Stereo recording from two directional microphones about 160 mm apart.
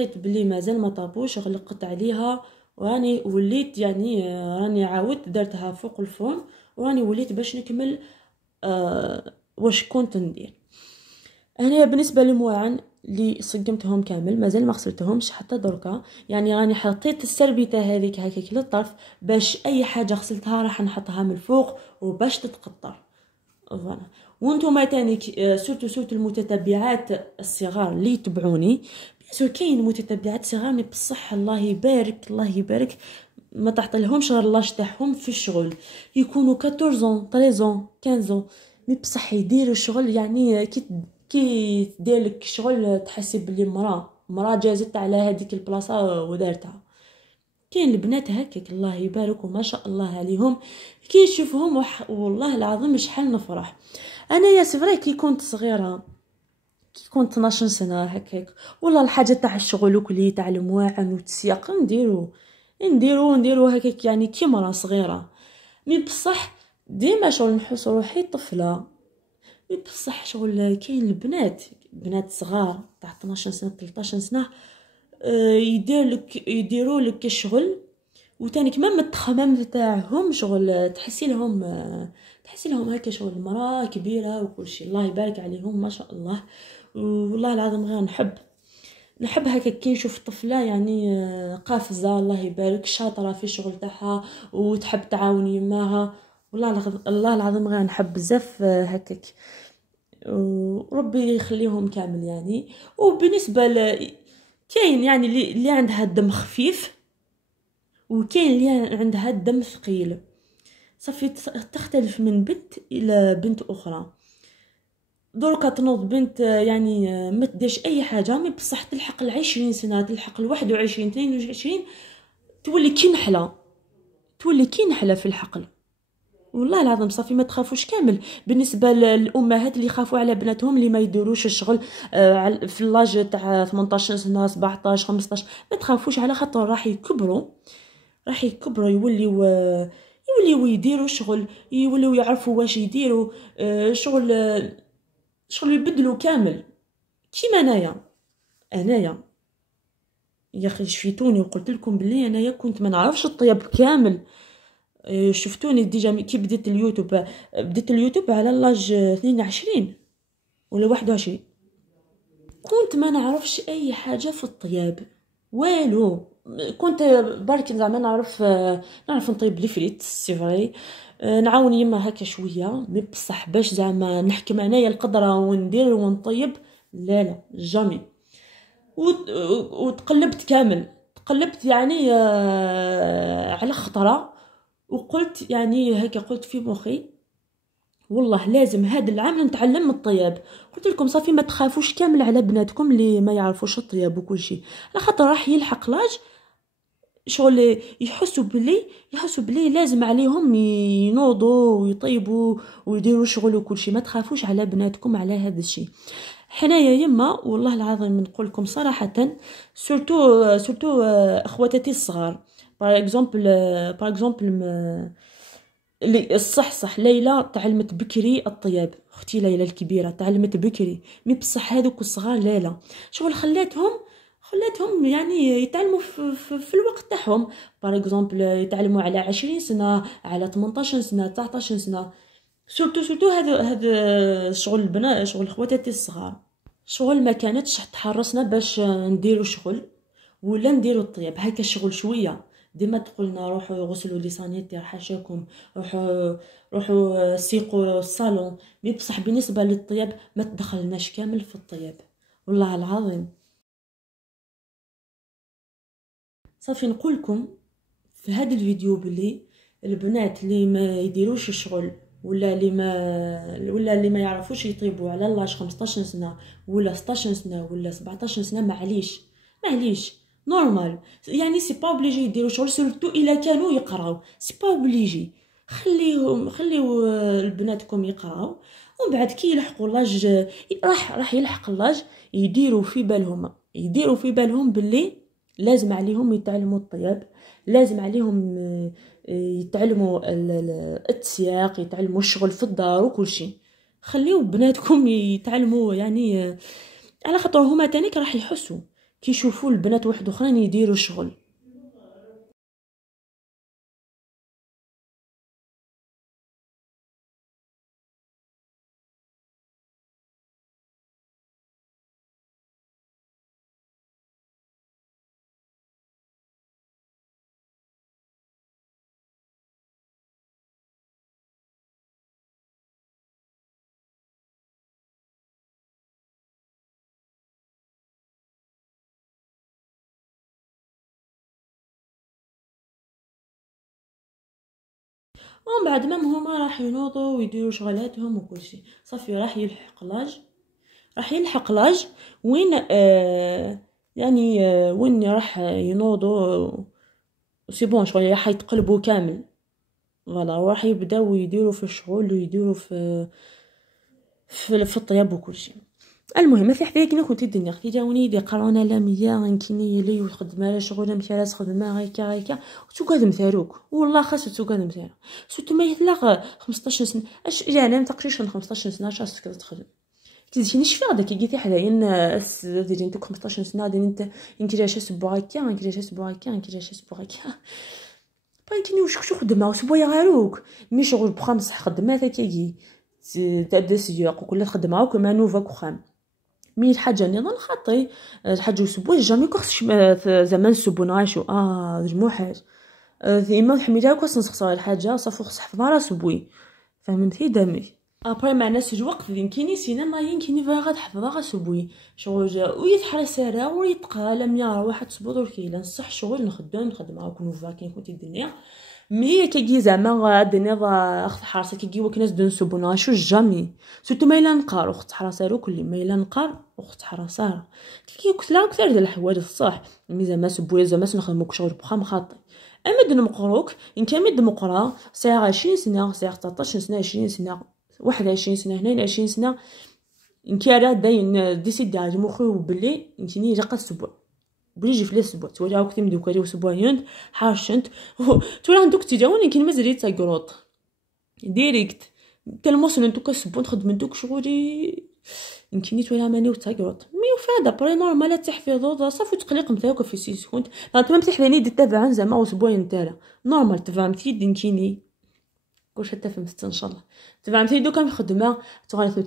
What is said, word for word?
بلي مازال ما طابوش، غلقت عليها وراني وليت يعني راني عاودت درتها فوق الفرن وراني وليت باش نكمل آه واش كنت ندير. هنا بالنسبه للمواعن اللي صقمتهم كامل مازال ما غسلتهمش حتى دركا، يعني راني حطيت السربيته هذيك هكاك للطرف باش اي حاجه غسلتها راح نحطها من الفوق وباش تتقطر. فوالا وانتم تاني سورتو سورتو المتتبعات الصغار اللي يتبعوني، بيسو كاين متتبعات صغار مي بصح الله يبارك الله يبارك ما تعطيلهمش غير لاش تاعهم في الشغل، يكونوا أربعطاش ثلاثة خمسطاش مي بصح يديروا الشغل، يعني كي كي ديرلك شغل تحسب بلي مراه مراه جازت على هذيك البلاصه ودارتها. كاين البنات هكاك الله يبارك وما شاء الله عليهم، كي نشوفهم وح... والله العظيم شحال نفرح. انا يا سفري كي كنت صغيره كي كنت اثناش سنه هكاك والله الحاجه تاع الشغل وكلي تاع المواعن والتسياق نديرو نديرو نديرو هكاك يعني كي مرا صغيره، مي بصح ديما شغل نحس روحي طفله. مي بصح شغل كاين البنات بنات صغار تاع اثناش سنه ثلاثطاش سنه يدير لك يديروا لك الشغل وتاني كمان التخمام تاعهم شغل تحسي لهم تحسي لهم هكا شغل مراه كبيره وكل شيء. الله يبارك عليهم ما شاء الله، والله العظيم غير نحب نحب هكا كي نشوف طفله يعني قافزه الله يبارك شاطره في الشغل تاعها وتحب تعاون يماها، والله الله العظيم غير نحب بزاف هكاك وربي يخليهم كامل يعني. وبالنسبه ل كاين يعني اللي عندها الدم خفيف وكاين اللي عندها الدم ثقيل، صافي تختلف من بنت الى بنت اخرى. دركا تنوض بنت يعني ما تديرش اي حاجه مي بصح تلحق العشرين سنه تلحق الواحد وعشرين اثنين وعشرين تولي كي نحله تولي كي نحله في الحقل. والله العظيم صافي ما تخافوش كامل. بالنسبه للامهات اللي يخافوا على بناتهم اللي ما يديروش الشغل في اللاج تاع ثمنطاش سنه سبعطاش خمسطاش ما تخافوش، على خاطر راح يكبروا راح يكبروا يوليو يوليو يديروا الشغل، يوليو يعرفوا واش يديروا شغل شغل يبدلوا كامل. كيما انايا انايا يا اخي شفيتوني وقلت لكم بلي انايا كنت ما نعرفش الطياب كامل. شفتوني ديجا كي بديت اليوتيوب بديت اليوتيوب على لاج اثنين وعشرين ولا واحد وعشرين كنت ما نعرفش اي حاجه في الطياب والو. كنت برك زعما نعرف نعرف نطيب لي فريت سي فري نعاون يما هكا شويه، مي بصح باش زعما نحكم انايا القدره وندير ونطيب لا لا جامي. وتقلبت كامل تقلبت يعني على خطره وقلت يعني هكا قلت في مخي والله لازم هذا العام نتعلم الطياب. قلت لكم صافي ما تخافوش كامل على بناتكم اللي ما يعرفوش الطياب وكل شيء، على خاطر راح يلحق لاج شغل يحسوا بلي يحسوا بلي لازم عليهم ينوضوا ويطيبوا ويديروا شغل وكل شيء. ما تخافوش على بناتكم على هذا الشيء. حنايا يما والله العظيم نقول لكم صراحه سورتو سورتو اخواتاتي الصغار باغ اكزومبل باغ اكزومبل اللي الصح صح ليلى تعلمت بكري الطياب، اختي ليلى الكبيره تعلمت بكري، مي بصح هذوك الصغار لا لا شغل خلاتهم خلاتهم يعني يتعلموا في, في, في الوقت تاعهم. باغ اكزومبل يتعلموا على عشرين سنه على ثمنطاش سنه تسعطاش سنه، سورتو سورتو هاد هاد شغل البنات، شغل خواتاتي الصغار، شغل ما كانتش تحرصنا باش نديرو شغل ولا نديرو الطياب هكا شغل شويه. ديما تقولنا روحوا غسلوا لي سانيتير حاشاكم، روحوا روحوا سيقوا الصالون، مي بصح بالنسبه للطياب ما تدخلناش كامل في الطياب والله العظيم. صافي نقولكم في هذا الفيديو بلي البنات اللي ما يديروش الشغل ولا اللي ما ولا اللي ما يعرفوش يطيبوا على لاش خمسطاش سنه ولا ستطاش سنه ولا سبعطاش سنه، معليش معليش نورمال، يعني سي با اوبليجي يديروا شغل، سورتو الا كانوا يقراو سي با اوبليجي. خليهم خليو البناتكم يقراو ومن بعد كي يلحقوا لاج راح راح يلحق اللاج يديروا في بالهم يديروا في بالهم باللي لازم عليهم يتعلموا الطياب، لازم عليهم يتعلموا التسياق، يتعلموا الشغل في الدار وكل شيء. خليو بناتكم يتعلموا يعني على خاطر هما تانيك راح يحسوا كي يشوفوا البنات واحد اخرين يديروا شغل. ومن بعد ما هما راح ينوضوا ويديروا شغلاتهم وكل شيء. صافي راح يلحق لاج راح يلحق لاج وين آه يعني آه وين راح ينوضوا سي بون شغل راح يتقلبوا كامل فوالا، وراح يبداو يديروا في الشغل ويديروا في في, في الطياب وكل شيء. المهم في حفاية كنا كنت الدنيا كي جاوني دي قرانا لاميا كيني لي وخدمه على شغل مشى راس خدمه هكا هكا وتوكاد مثاروك والله خاصو توكاد مثارو سوتو ما يطلق خمسطاش سنه اش يعني ما تقريش خمسطاش سنه اش راسك تخدم كيزيني شفيق داك كي حدايا اس ديري انت خمسطاش سنه دير انت انت جاش اسبوع هكا انت جاش اسبوع هكا انت جاش اسبوع هكا بانتيني واش شو خدمه اسبوع غاروك مي شغل بخمس خدمه هكاكي تبدا سياق وكل خدمه وكما نوفا كخام مي الحاجه نظن خاطي الحاجه اسبوع جامي كخصش زمان سبونا شو اه جموحات اما حميده كوس نسخصها الحاجه صافو خص حفظها راه سبوي فهمتي دامي ابري مع ناس الوقت يمكن سينا ما يمكن فغا تحفظها غا سبوي شغل ويتحرس راه ويتقال ميا واحد سبوط كيلا نصح شغل نخدم نخدم نكونوا فاكين كنت الدنيا مي كي زعما غادي نضا اخذ حراسه كي وك ناس دون سبونا شو جامي سورتو ما الا نقار اخت حراسه رو كل ما الا نقار اخت حراسه كي كثر كثر ديال الحوايج الصح مي زعما سبوي زعما نخدموك شغل بخام خاطي اما دن مقروك ان كان مد مقرا ساعه عشرين سنه ساعه ثلاثطاش سنه عشرين سنه واحد وعشرين سنه اثنين وعشرين سنه ان كان داين ديسيد داج مخو بلي انتني رقه السبوع بليجي في الاسبوع تولي وقت مدوك ريو اسبوعين حاشنت تولي عندك تجاوني كي مازال تاكروط ديريكت تلموس نتوك السبوع نخدم نتوك شغلي يمكن تولي ماني وتاكروط مي وفادا بري نورمال تحفيظو صافي تقليق نتاعك في سي سكونت لا تمام تحلاني دي تبع زعما اسبوع نتاعا نورمال تفهمتي دينكيني كلشي تفهم ان شاء الله تفهمتي دوكا الخدمه تغالي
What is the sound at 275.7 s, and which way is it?
Speech, 40° right (ahead or behind).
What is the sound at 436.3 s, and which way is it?
Speech, 30° right (ahead or behind).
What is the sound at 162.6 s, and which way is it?
Speech, 30° right (ahead or behind).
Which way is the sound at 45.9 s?
30° right (ahead or behind).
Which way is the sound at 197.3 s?
35° right (ahead or behind).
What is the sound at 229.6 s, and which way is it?
Speech, 35° right (ahead or behind).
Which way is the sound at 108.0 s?
40° right (ahead or behind).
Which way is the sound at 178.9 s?
40° right (ahead or behind).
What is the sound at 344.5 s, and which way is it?
Speech, 35° right (ahead or behind).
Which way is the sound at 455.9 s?
30° right (ahead or behind).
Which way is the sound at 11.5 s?
30° right (ahead or behind).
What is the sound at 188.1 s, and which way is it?
Speech, 40° right (ahead or behind).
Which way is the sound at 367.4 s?
25° right (ahead or behind).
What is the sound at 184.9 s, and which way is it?
Speech, 35° right (ahead or behind).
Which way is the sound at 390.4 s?
10° right (ahead or behind).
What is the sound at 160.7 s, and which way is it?
Speech, 35° right (ahead or behind).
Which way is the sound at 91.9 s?
35° right (ahead or behind).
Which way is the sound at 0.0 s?
35° right (ahead or behind).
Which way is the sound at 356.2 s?
15° right (ahead or behind).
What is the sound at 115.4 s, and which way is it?
Speech, 40° right (ahead or behind).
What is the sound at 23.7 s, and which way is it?
A woman's voice, 35° right (ahead or behind).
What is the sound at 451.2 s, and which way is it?
Speech, 20° right (ahead or behind).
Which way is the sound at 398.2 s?
30° right (ahead or behind).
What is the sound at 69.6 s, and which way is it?
A woman's voice, 35° right (ahead or behind).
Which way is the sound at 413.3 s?
25° right (ahead or behind).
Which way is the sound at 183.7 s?
30° right (ahead or behind).